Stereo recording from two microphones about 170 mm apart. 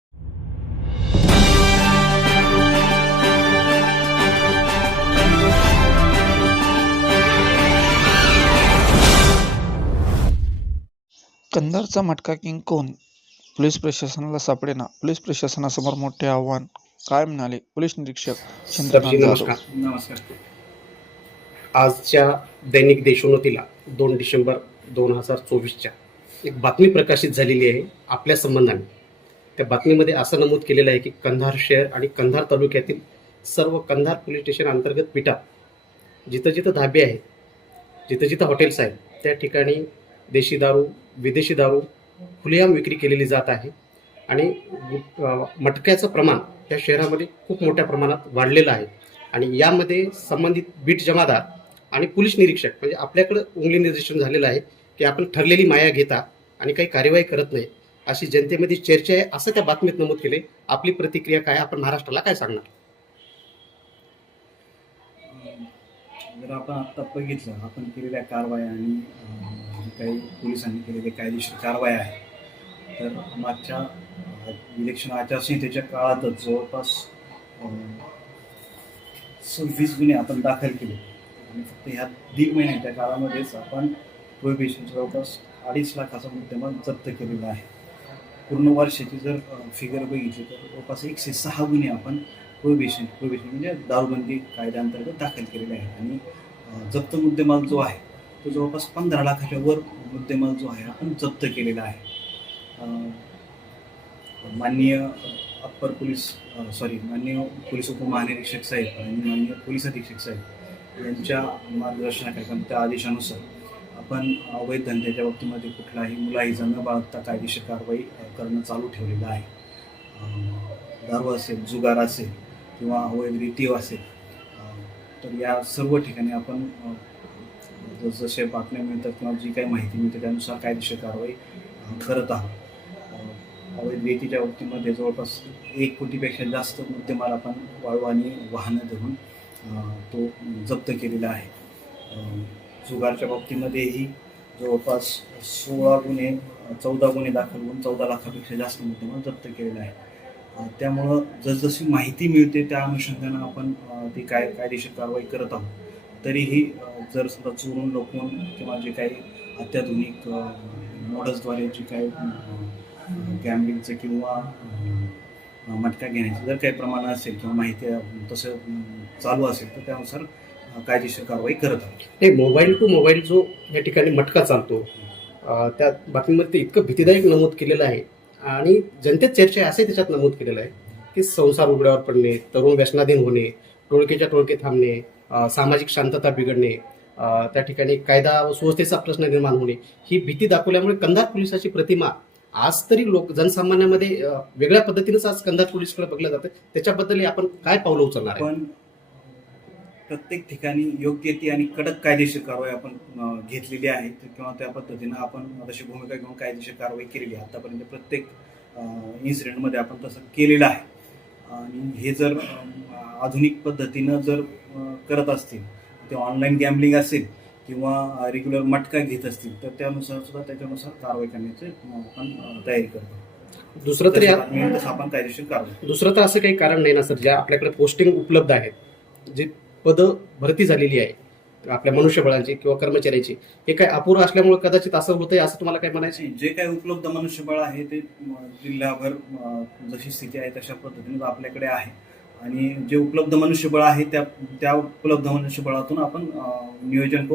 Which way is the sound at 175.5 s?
50° left (ahead or behind).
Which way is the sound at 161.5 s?
5° left (ahead or behind).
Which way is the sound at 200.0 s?
5° left (ahead or behind).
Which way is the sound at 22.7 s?
55° left (ahead or behind).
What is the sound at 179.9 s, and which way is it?
Speech, 55° left (ahead or behind).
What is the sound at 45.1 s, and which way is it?
Speech, 45° left (ahead or behind).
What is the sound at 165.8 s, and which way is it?
Speech, 5° left (ahead or behind).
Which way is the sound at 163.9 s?
Centre (ahead or behind).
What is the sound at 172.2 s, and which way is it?
Speech, 45° left (ahead or behind).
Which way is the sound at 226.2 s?
65° left (ahead or behind).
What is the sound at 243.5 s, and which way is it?
A man's voice, 5° left (ahead or behind).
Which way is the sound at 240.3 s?
10° left (ahead or behind).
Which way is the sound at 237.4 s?
5° left (ahead or behind).